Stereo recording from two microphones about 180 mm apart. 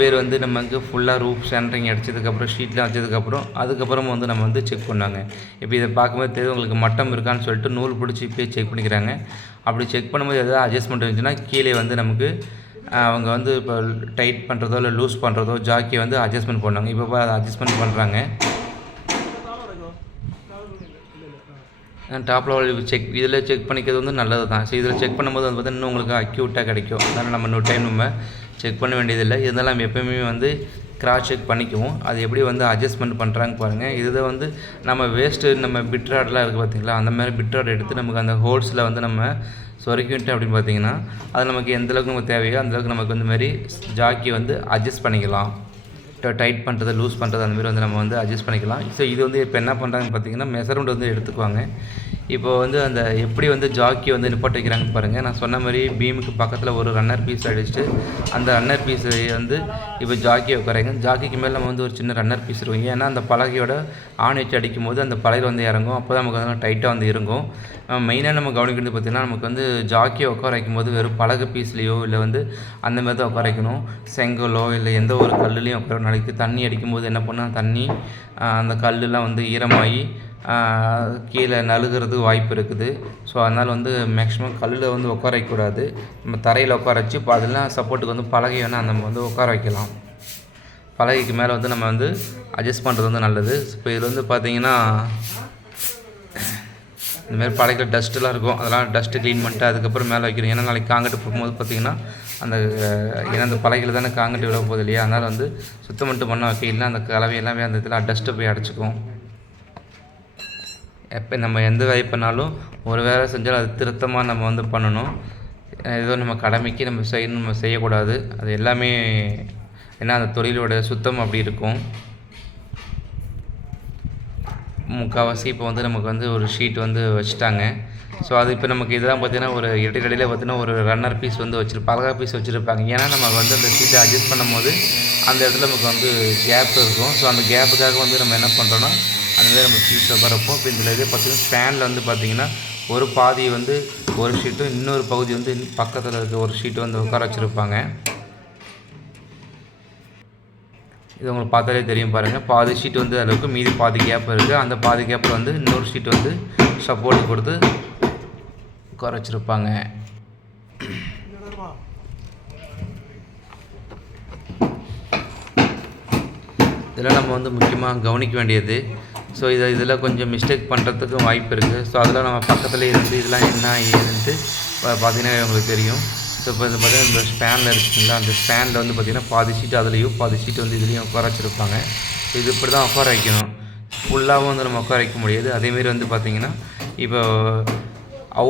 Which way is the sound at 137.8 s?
20° left (ahead or behind).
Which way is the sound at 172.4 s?
25° left (ahead or behind).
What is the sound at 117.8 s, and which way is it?
A man's voice, 10° left (ahead or behind).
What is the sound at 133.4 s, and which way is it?
Speech, 50° left (ahead or behind).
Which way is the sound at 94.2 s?
Centre (ahead or behind).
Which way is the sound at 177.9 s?
55° left (ahead or behind).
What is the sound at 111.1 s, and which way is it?
A man's voice, 5° left (ahead or behind).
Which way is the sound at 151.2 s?
5° left (ahead or behind).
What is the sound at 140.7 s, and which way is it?
Speech, 50° left (ahead or behind).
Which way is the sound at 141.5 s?
15° left (ahead or behind).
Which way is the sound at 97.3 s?
Centre (ahead or behind).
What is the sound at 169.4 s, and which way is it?
Music, 5° left (ahead or behind).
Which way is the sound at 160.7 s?
Centre (ahead or behind).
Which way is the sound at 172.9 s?
10° left (ahead or behind).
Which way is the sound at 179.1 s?
15° left (ahead or behind).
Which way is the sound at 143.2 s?
15° left (ahead or behind).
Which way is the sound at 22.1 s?
5° left (ahead or behind).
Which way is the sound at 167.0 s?
5° left (ahead or behind).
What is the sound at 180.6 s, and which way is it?
Speech, 60° left (ahead or behind).